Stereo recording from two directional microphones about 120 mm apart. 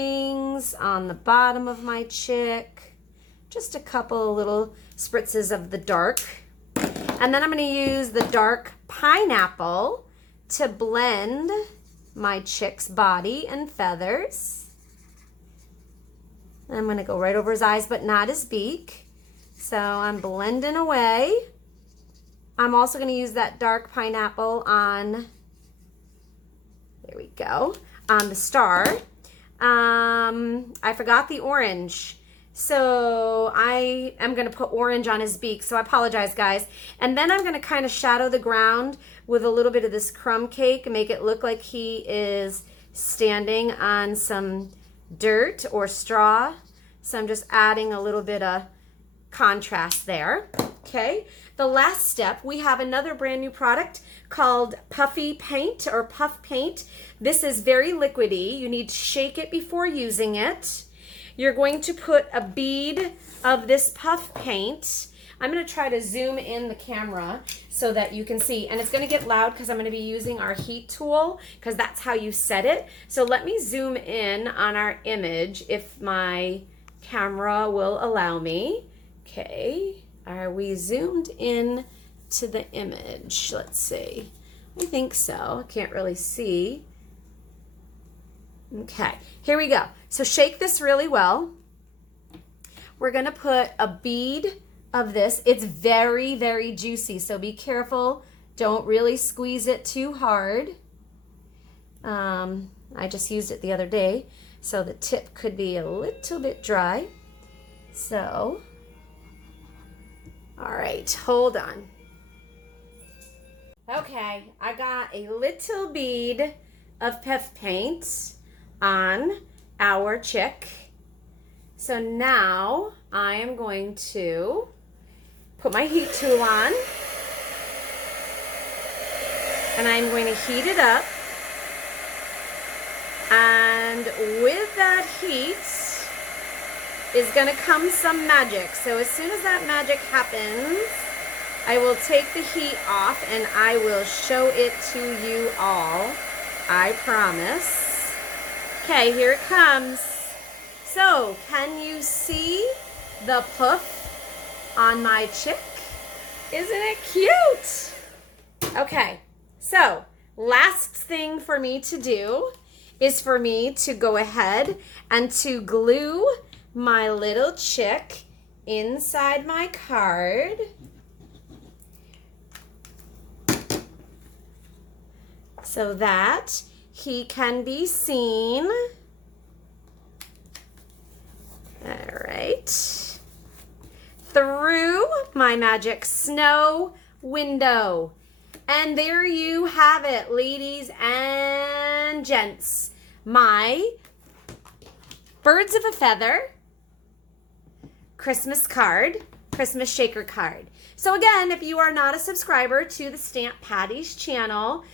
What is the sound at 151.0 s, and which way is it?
A woman's voice, 15° left (ahead or behind).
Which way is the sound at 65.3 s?
Centre (ahead or behind).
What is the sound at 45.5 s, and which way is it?
A woman's voice, 20° left (ahead or behind).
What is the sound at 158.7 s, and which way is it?
Speech, 15° right (ahead or behind).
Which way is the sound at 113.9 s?
65° right (ahead or behind).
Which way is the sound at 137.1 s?
10° left (ahead or behind).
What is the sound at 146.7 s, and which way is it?
Speech, 10° left (ahead or behind).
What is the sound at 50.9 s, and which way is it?
A woman's voice, 30° left (ahead or behind).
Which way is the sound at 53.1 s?
15° right (ahead or behind).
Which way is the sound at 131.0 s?
5° right (ahead or behind).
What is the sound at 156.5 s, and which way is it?
A woman's voice, centre (ahead or behind).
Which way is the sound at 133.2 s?
10° left (ahead or behind).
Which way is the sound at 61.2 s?
5° right (ahead or behind).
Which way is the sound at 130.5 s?
15° left (ahead or behind).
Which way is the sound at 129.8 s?
10° left (ahead or behind).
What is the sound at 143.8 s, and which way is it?
Speech, 10° right (ahead or behind).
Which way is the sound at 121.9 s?
25° right (ahead or behind).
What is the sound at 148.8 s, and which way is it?
Speech, 10° left (ahead or behind).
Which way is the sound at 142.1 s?
15° left (ahead or behind).